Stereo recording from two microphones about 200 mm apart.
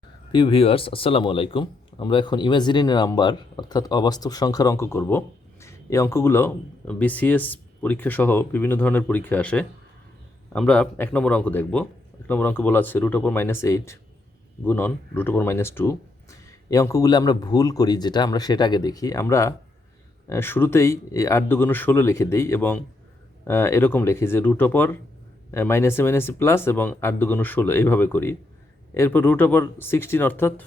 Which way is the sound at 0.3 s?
25° left (ahead or behind).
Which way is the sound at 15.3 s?
10° left (ahead or behind).